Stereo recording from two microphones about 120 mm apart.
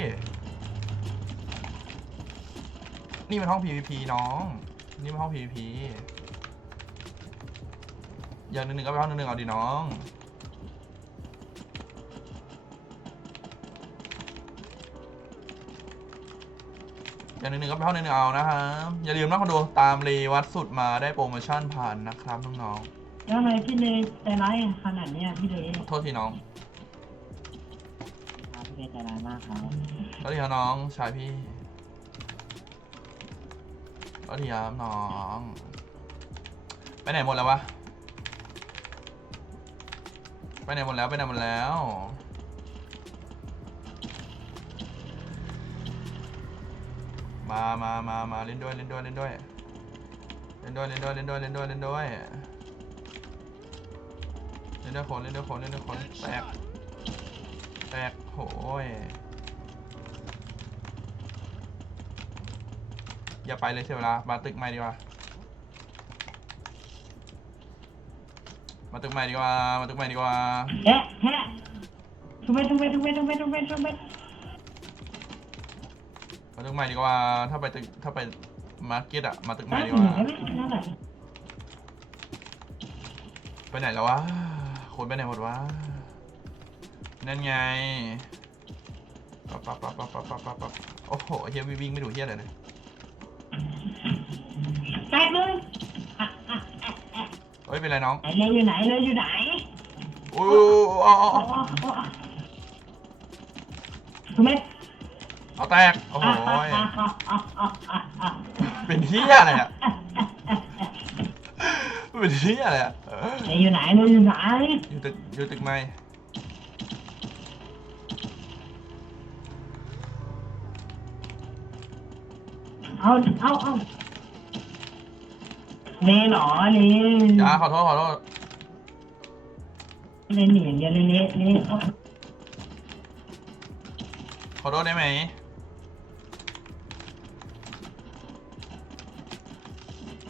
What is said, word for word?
นี่มันห้อง พี วี พี น้องนี่มันห้อง พี วี พี อย่างหนึ่งๆก็ไปห้องหนึ่งๆเอาดิน้องอย่างหนึ่งๆก็ไปห้องหนึ่งๆเอานะครับอย่าลืมนะคนดูตามเลวัดสุดมาได้โปรโมชั่นผ่านนะครับน้องๆแล้วทำไมพี่เลใจร้ายขนาดนี้พี่เลโทษทีน้องพี่เลใจร้ายมากครับก็ดีครับน้องชายพี่ก็ดีครับน้องไปไหนหมดแล้ววะไปไหนหมดแล้วไปไหนหมดแล้วมามามามาเล่นด้วยเล่นด้วยเล่นด้วยเล่นด้วยเล่นด้วยเล่นด้วยเล่นด้วยเล่นด้วยเล่นด้วยคนเล่นด้วยคนเล่นด้วยคนแตกแตกโหยอย่าไปเลยเสียเวลามาตึกใหม่ดีกว่ามาตึกใหม่ดีกว่ามาตึกใหม่ดีกว่าแฮะแฮะทุบไปทุบไปทุบไปทุบไปทุบไปทุบไปมาตึกใหม่ดีกว่าถ้าไปตึกถ้าไปมาร์เก็ตอะมาตึกใหม่ดีกว่าไปไหนแล้ววะคนไปไหนหมดวะนั่นไงปั๊บปั๊บปั๊บปั๊บปั๊บปั๊บปั๊บโอ้โหเฮียวิ่งไม่ดูเฮียอะไรเลยแตกเลยเฮ้ยเป็นไรน้องเลยอยู่ไหนเลยอยู่ไหนโอ้โอ้ถูกไหมเอาแตกโอ้โหเป็นเฮียอะไรอ่ะเป็นเฮียอะไรอ่ะเลยอยู่ไหนเลยอยู่ไหนอยู่ตึกอยู่ตึกไหมเอาเอาเอาเลหรอเลจ้าขอโทษขอโทษเลหนีอย่างเดียวเลยเลเลขอโทษได้ไหม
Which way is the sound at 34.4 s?
Centre (ahead or behind).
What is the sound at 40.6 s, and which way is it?
Speech, centre (ahead or behind).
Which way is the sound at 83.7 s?
Centre (ahead or behind).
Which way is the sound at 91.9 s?
15° right (ahead or behind).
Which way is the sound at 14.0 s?
15° right (ahead or behind).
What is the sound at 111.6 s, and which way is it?
A man's voice, centre (ahead or behind).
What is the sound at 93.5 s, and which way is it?
Music, centre (ahead or behind).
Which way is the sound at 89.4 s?
Centre (ahead or behind).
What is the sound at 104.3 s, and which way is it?
A man's voice, centre (ahead or behind).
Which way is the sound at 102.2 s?
Centre (ahead or behind).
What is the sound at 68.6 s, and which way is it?
Speech, centre (ahead or behind).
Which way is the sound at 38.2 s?
15° right (ahead or behind).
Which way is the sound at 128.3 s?
15° right (ahead or behind).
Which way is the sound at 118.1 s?
5° left (ahead or behind).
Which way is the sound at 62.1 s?
15° right (ahead or behind).